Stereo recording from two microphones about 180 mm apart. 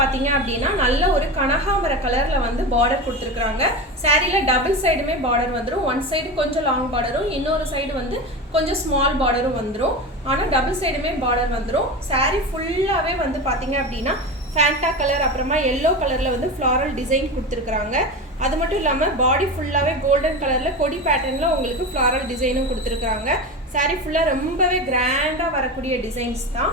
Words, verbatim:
பாத்தீங்க அப்படின்னா நல்ல ஒரு கனகாமர கலர்ல வந்து பார்டர் கொடுத்துருக்காங்க. சாரியில டபுள் சைடுமே பார்டர் வந்துடும். ஒன் சைடு கொஞ்சம் லாங் பார்டரும், இன்னொரு சைடு வந்து கொஞ்சம் ஸ்மால் பார்டரும் வந்துடும். ஆனால் டபுள் சைடுமே பார்டர் வந்துடும். சாரி ஃபுல்லாகவே வந்து பார்த்தீங்க அப்படின்னா ஃபேண்டா கலர், அப்புறமா எல்லோ கலரில் வந்து ஃப்ளாரல் டிசைன் கொடுத்துருக்குறாங்க. அது மட்டும் இல்லாமல் பாடி ஃபுல்லாகவே கோல்டன் கலரில் கொடி பேட்டர்னில் உங்களுக்கு ஃப்ளாரல் டிசைனும் கொடுத்துருக்குறாங்க. சாரி ஃபுல்லாக ரொம்பவே கிராண்டாக வரக்கூடிய டிசைன்ஸ் தான்.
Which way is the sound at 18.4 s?
40° right (ahead or behind).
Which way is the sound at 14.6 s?
40° right (ahead or behind).